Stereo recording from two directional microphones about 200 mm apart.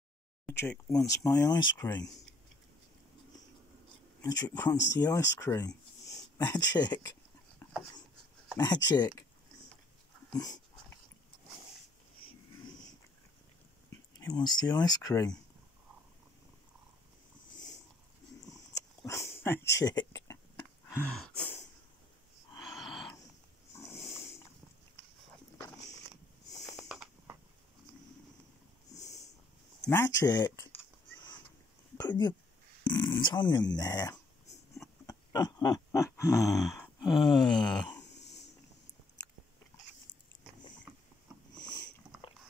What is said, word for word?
Magic wants my ice cream. Magic wants the ice cream. Magic. Magic. He wants the ice cream. Magic. Magic. Put your tongue in there. uh.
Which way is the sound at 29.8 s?
10° left (ahead or behind).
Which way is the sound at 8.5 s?
20° left (ahead or behind).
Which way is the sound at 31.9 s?
20° left (ahead or behind).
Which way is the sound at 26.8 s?
5° right (ahead or behind).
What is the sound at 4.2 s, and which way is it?
Speech, 15° left (ahead or behind).